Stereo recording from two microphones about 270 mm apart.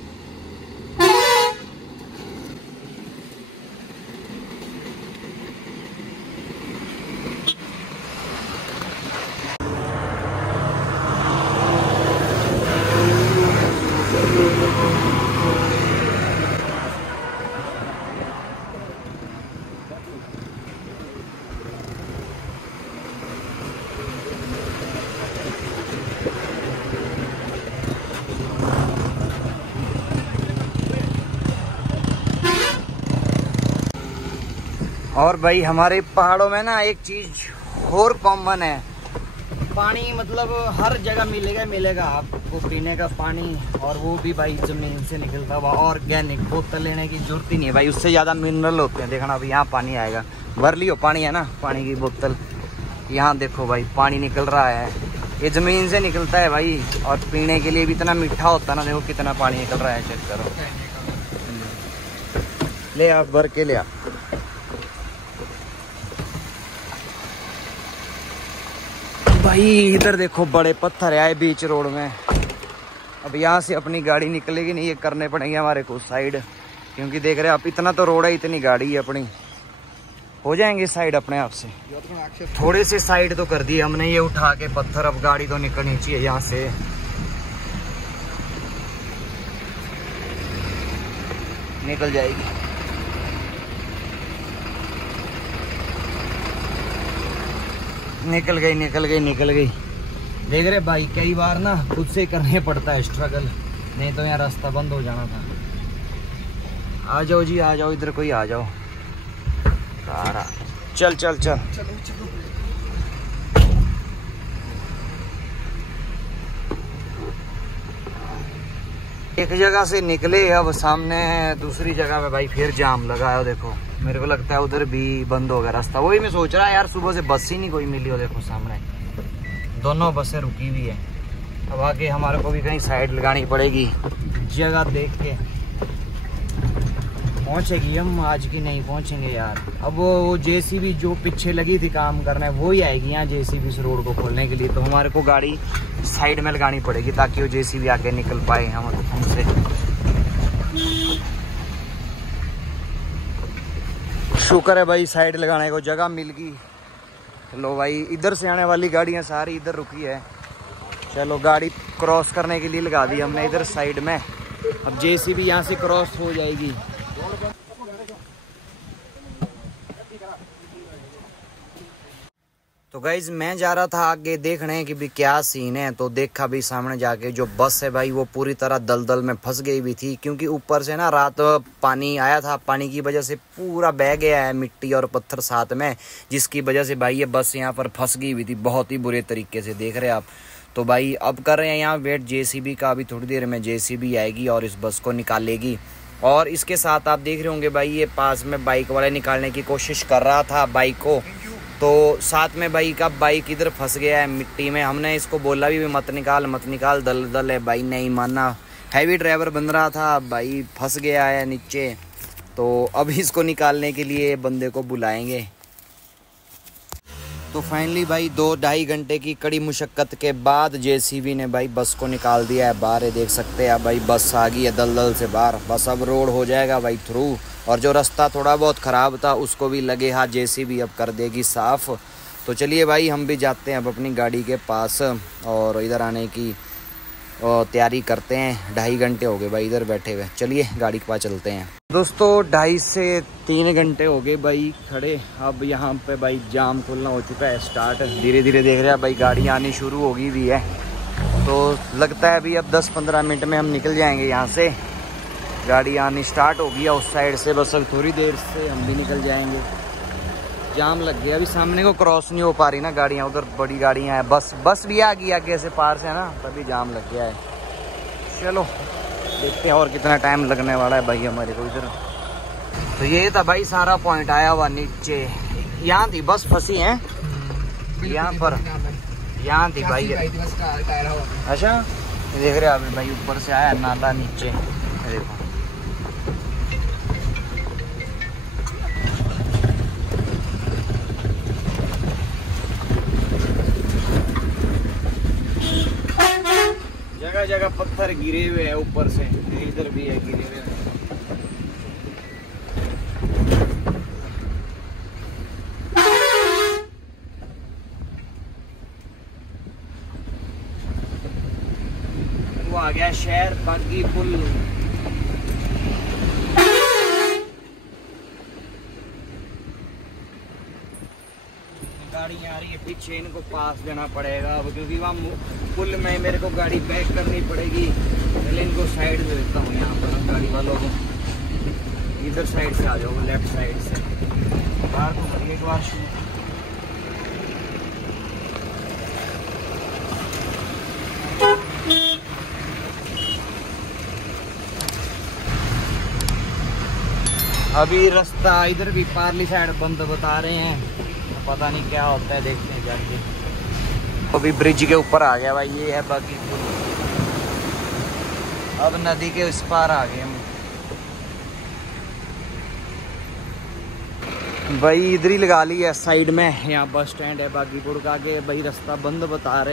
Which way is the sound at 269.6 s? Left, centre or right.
Left.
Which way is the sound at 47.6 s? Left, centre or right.
Left.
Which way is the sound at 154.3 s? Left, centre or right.
Centre.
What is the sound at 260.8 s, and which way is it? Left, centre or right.
Speech, centre.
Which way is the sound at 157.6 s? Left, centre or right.
Centre.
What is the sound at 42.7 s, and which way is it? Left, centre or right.
Speech, centre.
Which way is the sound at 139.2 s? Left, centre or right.
Centre.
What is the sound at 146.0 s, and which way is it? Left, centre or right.
Speech, centre.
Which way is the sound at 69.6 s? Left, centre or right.
Centre.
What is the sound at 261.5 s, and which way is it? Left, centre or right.
Speech, left.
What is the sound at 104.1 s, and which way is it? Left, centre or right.
Speech, centre.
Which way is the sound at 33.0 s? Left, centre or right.
Right.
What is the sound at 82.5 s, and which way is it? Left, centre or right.
Speech, centre.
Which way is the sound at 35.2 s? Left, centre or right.
Centre.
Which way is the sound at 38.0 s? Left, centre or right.
Centre.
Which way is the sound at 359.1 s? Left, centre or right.
Centre.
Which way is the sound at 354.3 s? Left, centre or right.
Centre.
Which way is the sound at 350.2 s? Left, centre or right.
Centre.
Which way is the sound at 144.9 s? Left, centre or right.
Left.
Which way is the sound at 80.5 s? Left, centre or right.
Centre.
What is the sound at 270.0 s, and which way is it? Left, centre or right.
Speech, centre.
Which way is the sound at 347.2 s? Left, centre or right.
Centre.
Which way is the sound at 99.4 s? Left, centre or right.
Left.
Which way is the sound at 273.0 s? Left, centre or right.
Centre.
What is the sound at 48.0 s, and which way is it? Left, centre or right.
Speech, left.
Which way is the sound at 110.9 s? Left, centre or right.
Centre.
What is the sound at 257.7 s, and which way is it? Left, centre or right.
Speech, left.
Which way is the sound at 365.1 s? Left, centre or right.
Centre.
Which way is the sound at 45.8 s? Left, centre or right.
Centre.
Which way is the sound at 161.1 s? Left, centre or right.
Left.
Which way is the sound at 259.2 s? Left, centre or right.
Centre.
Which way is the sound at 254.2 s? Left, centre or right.
Centre.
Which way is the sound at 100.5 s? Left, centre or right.
Centre.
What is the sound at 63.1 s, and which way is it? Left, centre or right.
Speech, centre.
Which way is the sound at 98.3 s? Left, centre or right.
Centre.